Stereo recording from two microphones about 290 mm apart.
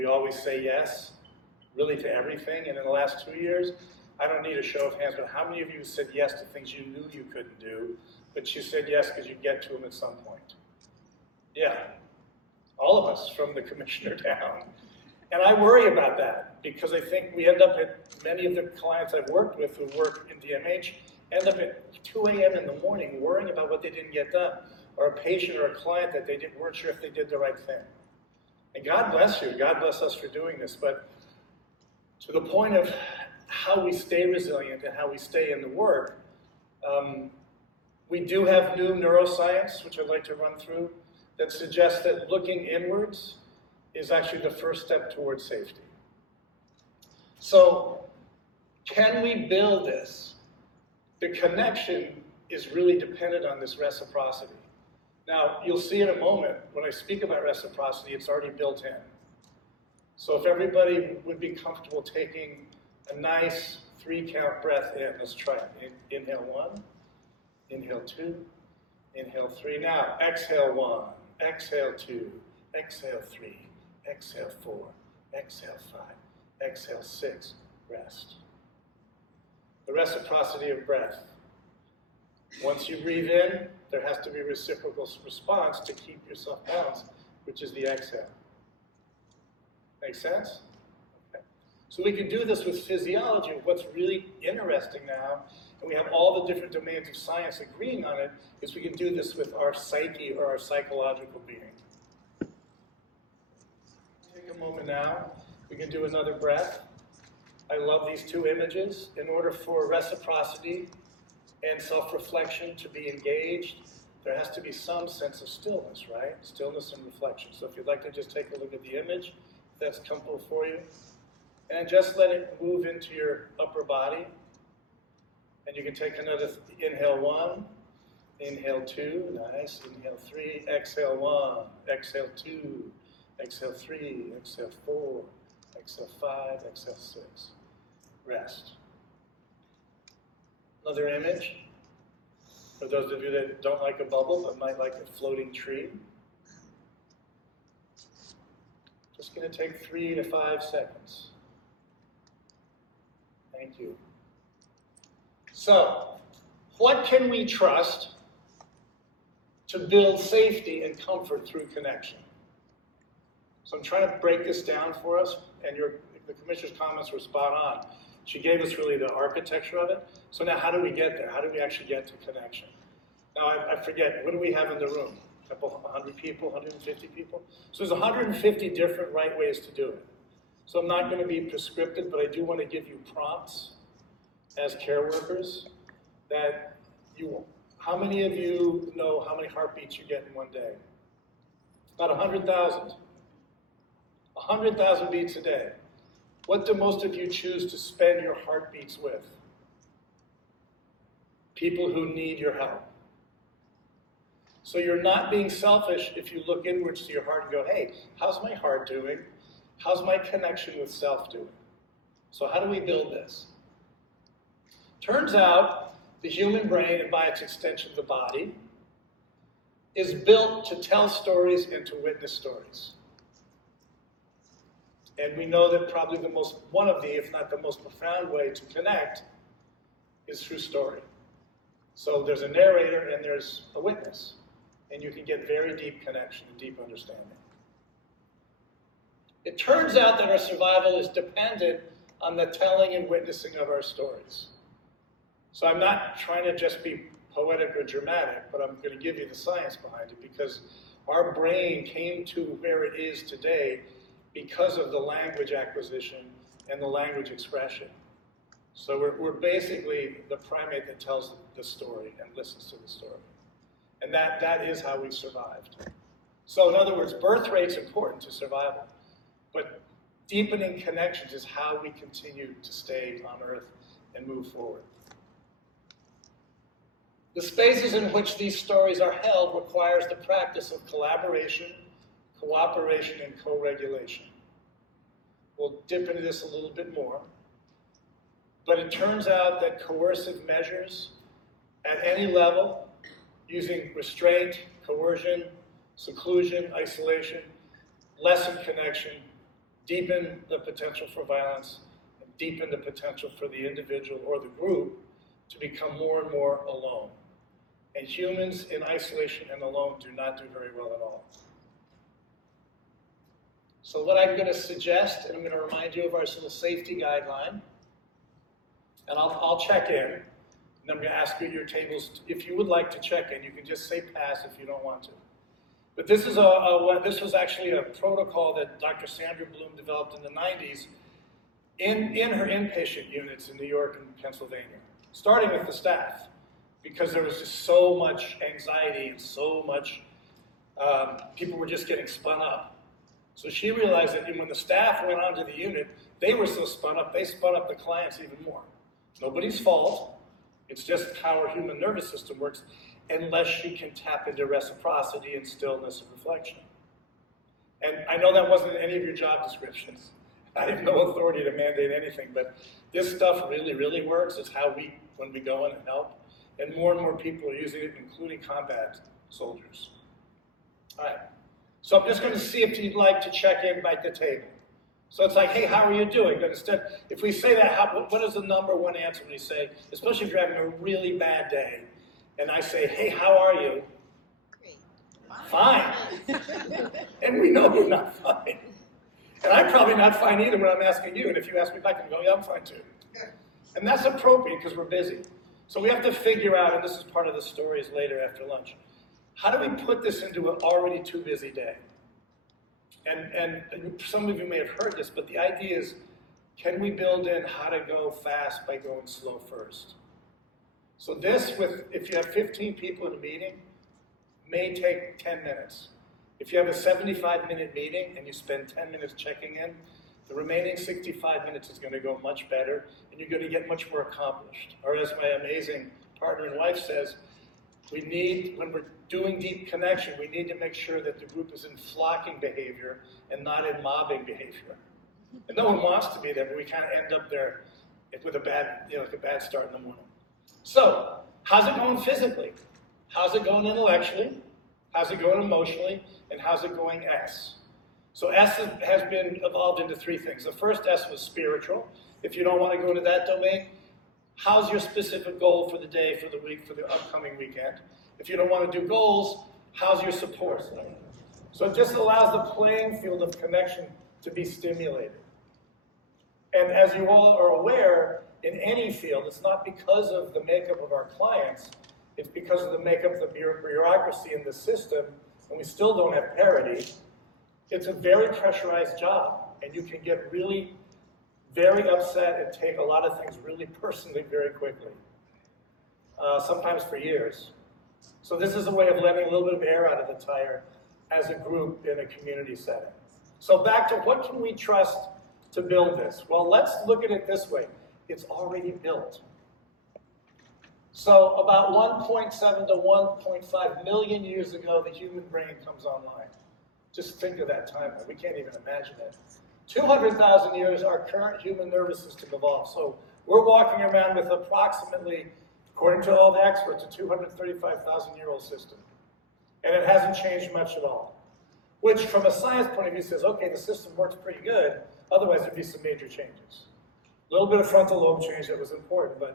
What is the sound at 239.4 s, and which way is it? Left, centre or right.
A man's voice, centre.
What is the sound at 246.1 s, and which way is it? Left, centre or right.
A man's voice, centre.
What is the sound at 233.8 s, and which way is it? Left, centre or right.
A man's voice, centre.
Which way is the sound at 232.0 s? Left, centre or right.
Right.